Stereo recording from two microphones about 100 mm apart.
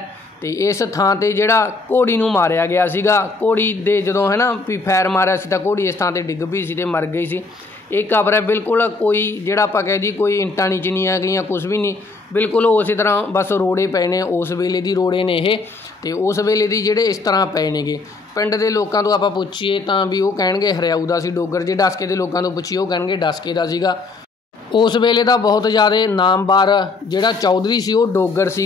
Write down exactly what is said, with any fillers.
तो इस थां ते जिहड़ा घोड़ी नूं मारिया गया सीगा, घोड़ी दे जदों है ना भी फैर मारिया सी तां घोड़ी इस थां ते डिग पई सी ते मर गई सी। ये कबर है बिल्कुल कोई जिहड़ा आपां कह दी कोई इंटां नीच नहीं आ गईयां, कुछ भी नहीं, बिल्कुल उस तरह बस रोड़े पे ने, उस वेले दी रोड़े ने ये, तो उस वेले दी जिहड़े इस तरह पे नेगे। पिंड दे लोकां तों आपां पुछीए तां भी वो कहणगे हरियाऊ दा सी डोगर, जे डसके दे लोकां तों पुछीए वो कहणगे डसके दा सीगा। उस वेले दा बहुत ज़्यादा नामवार जिहड़ा चौधरी सी वो डोगर सी।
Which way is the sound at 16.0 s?
30° left (ahead or behind).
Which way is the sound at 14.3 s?
25° left (ahead or behind).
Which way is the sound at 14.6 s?
40° left (ahead or behind).